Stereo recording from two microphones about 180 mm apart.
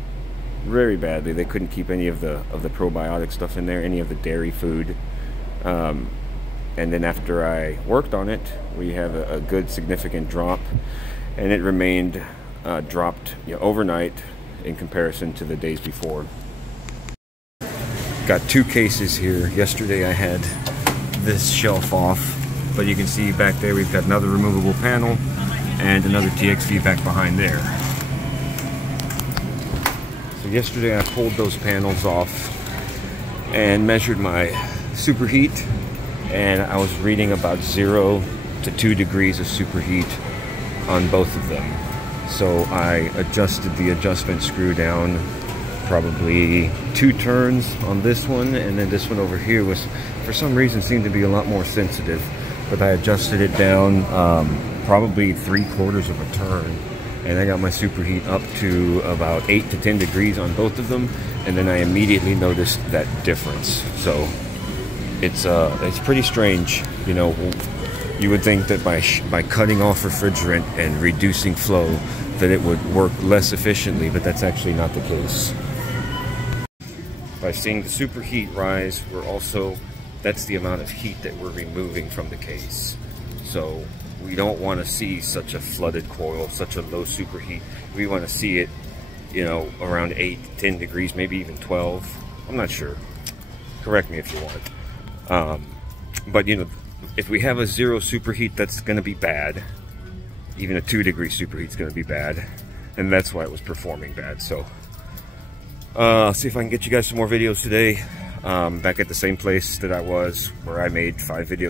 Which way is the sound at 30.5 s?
5° left (ahead or behind).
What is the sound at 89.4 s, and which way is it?
Speech, 10° right (ahead or behind).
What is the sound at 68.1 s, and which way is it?
Speech, 10° right (ahead or behind).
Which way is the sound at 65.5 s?
5° left (ahead or behind).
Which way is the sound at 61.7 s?
5° left (ahead or behind).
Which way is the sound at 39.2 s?
5° right (ahead or behind).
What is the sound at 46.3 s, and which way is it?
Speech, 15° right (ahead or behind).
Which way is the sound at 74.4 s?
20° right (ahead or behind).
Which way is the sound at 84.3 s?
15° right (ahead or behind).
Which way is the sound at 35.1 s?
20° right (ahead or behind).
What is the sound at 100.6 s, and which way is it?
Speech, 10° right (ahead or behind).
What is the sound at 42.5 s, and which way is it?
Speech, 5° right (ahead or behind).